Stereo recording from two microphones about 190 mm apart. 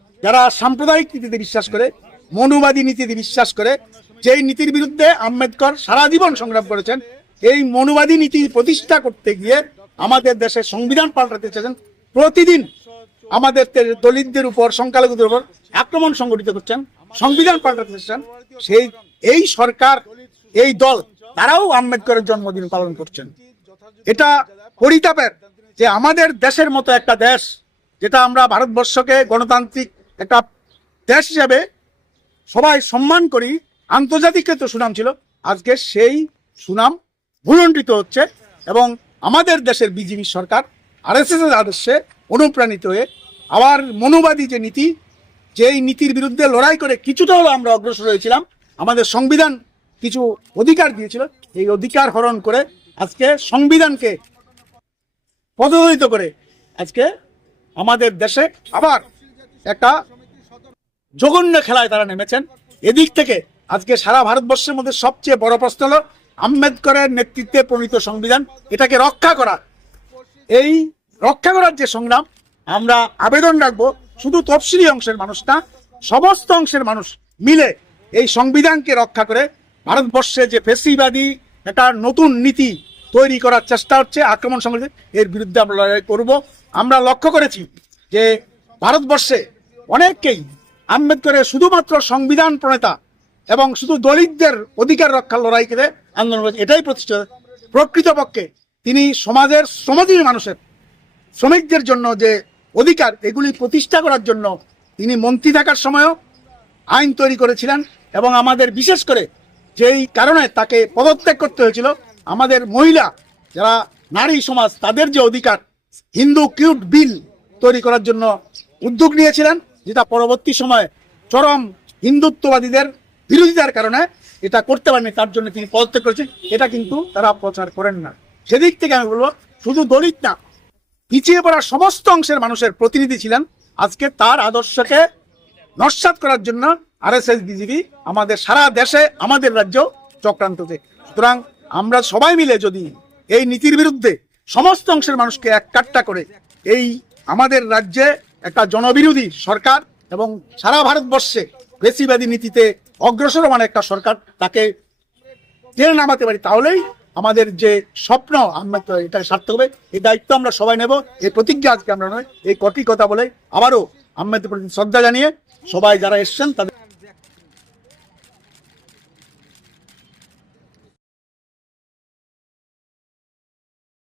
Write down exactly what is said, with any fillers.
যারা সাম্প্রদায়িক নীতিতে বিশ্বাস করে, মনুবাদী নীতিতে বিশ্বাস করে, যেই নীতির বিরুদ্ধে আম্বেদকর সারা জীবন সংগ্রাম করেছেন, এই মনুবাদী নীতি প্রতিষ্ঠা করতে গিয়ে আমাদের দেশের সংবিধান পাল্টাতে চেয়েছেন, প্রতিদিন আমাদের দলিতদের উপর, সংখ্যালঘুদের উপর আক্রমণ সংগঠিত করছেন, সংবিধান পাল্টাতে চেয়েছেন, সেই এই সরকার, এই দল, তারাও আম্বেদকরের জন্মদিন পালন করছেন। এটা পরিতাপের যে আমাদের দেশের মতো একটা দেশ, যেটা আমরা ভারতবর্ষকে গণতান্ত্রিক একটা দেশ হিসাবে সবাই সম্মান করি, আন্তর্জাতিক ক্ষেত্রে সুনাম ছিল, আজকে সেই সুনাম ভুলণ্ঠিত হচ্ছে। এবং আমাদের দেশের বিজেপি সরকার আরএসএস এর আদর্শে অনুপ্রাণিত হয়ে আবার মনুবাদী যে নীতি, যেই নীতির বিরুদ্ধে লড়াই করে কিছুটা হলেও আমরা অগ্রসর হয়েছিলাম, আমাদের সংবিধান কিছু অধিকার দিয়েছিল, এই অধিকার হরণ করে আজকে সংবিধানকে পদদলিত করে আজকে আমাদের দেশে আবার একটা জঘন্য খেলায় তারা নেমেছেন। এদিক থেকে আজকে সারা ভারতবর্ষের মধ্যে সবচেয়ে বড় প্রশ্ন হলো আম্বেদকরের নেতৃত্বে প্রণীত সংবিধান, এটাকে রক্ষা করা। এই রক্ষা করার যে সংগ্রাম, আমরা আবেদন রাখবো শুধু তফসিলি অংশের মানুষ না, সমস্ত অংশের মানুষ মিলে এই সংবিধানকে রক্ষা করে ভারতবর্ষে যে ফ্যাসিবাদী একটা নতুন নীতি তৈরি করার চেষ্টা হচ্ছে, আক্রমণ সংগঠিত, এর বিরুদ্ধে আমরা লড়াই করব। আমরা লক্ষ্য করেছি যে ভারতবর্ষে অনেককেই আম্বেদকরের শুধুমাত্র সংবিধান প্রণেতা এবং শুধু দলিতদের অধিকার রক্ষার লড়াই করে আন্দোলন করেছে, এটাই প্রতিষ্ঠিত। প্রকৃতপক্ষে তিনি সমাজের শ্রমজীবী মানুষের, শ্রমিকদের জন্য যে অধিকার, এগুলি প্রতিষ্ঠা করার জন্য তিনি মন্ত্রী থাকার সময়ও আইন তৈরি করেছিলেন। এবং আমাদের বিশেষ করে যেই কারণে তাকে পদত্যাগ করতে হয়েছিল, আমাদের মহিলা যারা নারী সমাজ, তাদের যে অধিকার, হিন্দু কিউট বিল তৈরি করার জন্য উদ্যোগ নিয়েছিলেন, যেটা পরবর্তী সময়ে চরম হিন্দুত্ববাদীদের বিরোধিতার কারণে এটা করতে পারেনি, তার জন্য তিনি পদত্যাগ করেছেন। এটা কিন্তু তারা প্রচার করেন না। সেদিক থেকে আমি বলবো শুধু দলিত না, পিছিয়ে পড়া সমস্ত অংশের মানুষের প্রতিনিধি ছিলেন। আজকে তার আদর্শকে নস্যাৎ করার জন্য আরএসএস বিজেপি আমাদের সারা দেশে, আমাদের রাজ্যেও চক্রান্ত হচ্ছে। সুতরাং আমরা সবাই মিলে যদি এই নীতির বিরুদ্ধে সমস্ত অংশের মানুষকে এককাট্টা করে এই আমাদের রাজ্যে একটা জনবিরোধী সরকার এবং সারা ভারতবর্ষে ফ্যাসিবাদী নীতিতে অগ্রসর মানে একটা সরকার, তাকে টেনে নামাতে পারি, তাহলেই আমাদের যে স্বপ্ন আমরা এটা সার্থক হবে। এই দায়িত্ব আমরা সবাই নেব, এই প্রতিজ্ঞা আজকে আমরা নয়। এই কটি কথা বলে আবারও আম্বেদকর প্রতি শ্রদ্ধা জানিয়ে সবাই যারা এসছেন তাদের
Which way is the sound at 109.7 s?
10° left (ahead or behind).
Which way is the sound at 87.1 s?
Centre (ahead or behind).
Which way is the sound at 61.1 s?
5° right (ahead or behind).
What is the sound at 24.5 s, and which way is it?
A man's voice, 25° left (ahead or behind).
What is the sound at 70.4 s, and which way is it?
A man's voice, centre (ahead or behind).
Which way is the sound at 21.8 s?
15° left (ahead or behind).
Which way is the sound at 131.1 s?
5° left (ahead or behind).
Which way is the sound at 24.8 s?
Centre (ahead or behind).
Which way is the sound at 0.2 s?
10° left (ahead or behind).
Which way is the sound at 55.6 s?
10° right (ahead or behind).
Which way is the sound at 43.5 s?
5° left (ahead or behind).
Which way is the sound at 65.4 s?
Centre (ahead or behind).